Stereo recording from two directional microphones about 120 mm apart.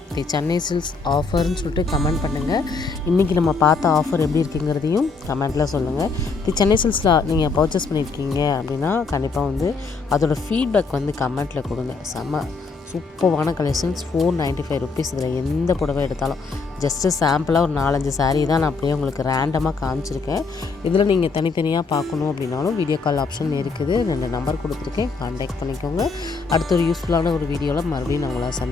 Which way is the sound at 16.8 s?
30° left (ahead or behind).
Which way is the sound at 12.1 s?
Centre (ahead or behind).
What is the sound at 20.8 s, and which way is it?
Speech, 45° left (ahead or behind).